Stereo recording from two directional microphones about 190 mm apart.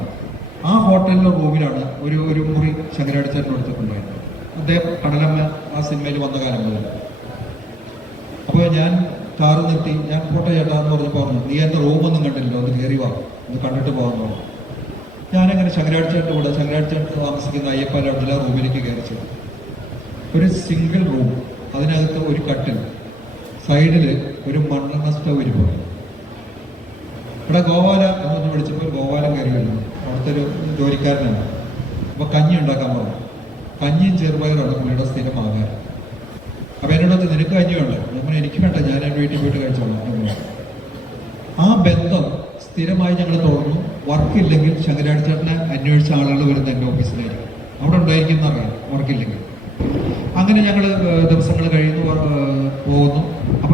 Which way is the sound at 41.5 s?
40° right (ahead or behind).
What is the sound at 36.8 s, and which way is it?
A man's voice, 40° right (ahead or behind).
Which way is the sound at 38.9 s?
40° right (ahead or behind).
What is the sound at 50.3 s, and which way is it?
A man's voice, 45° right (ahead or behind).